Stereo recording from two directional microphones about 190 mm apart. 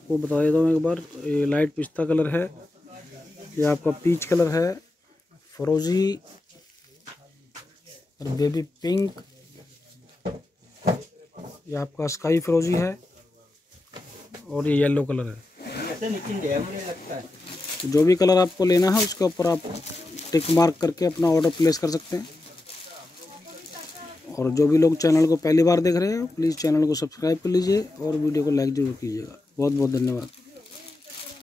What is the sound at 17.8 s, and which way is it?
Speech, 15° left (ahead or behind).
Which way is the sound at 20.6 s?
20° left (ahead or behind).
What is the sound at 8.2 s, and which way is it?
Speech, 20° left (ahead or behind).